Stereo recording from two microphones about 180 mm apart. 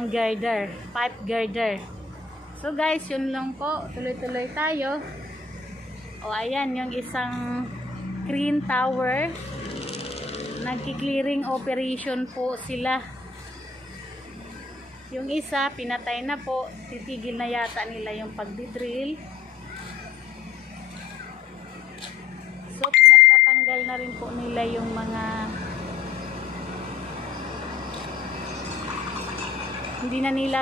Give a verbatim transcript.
girder, pipe girder. So guys, yun lang po. Tuloy-tuloy tayo. O ayan, yung isang crane tower. Nagki-clearing operation po sila. Yung isa, pinatay na po. Titigil na yata nila yung pagdidrill. So, pinagtatanggal na rin po nila yung mga hindi na nila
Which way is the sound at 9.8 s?
35° left (ahead or behind).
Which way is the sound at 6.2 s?
5° left (ahead or behind).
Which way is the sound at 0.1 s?
Centre (ahead or behind).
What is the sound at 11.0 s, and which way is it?
Speech, 5° left (ahead or behind).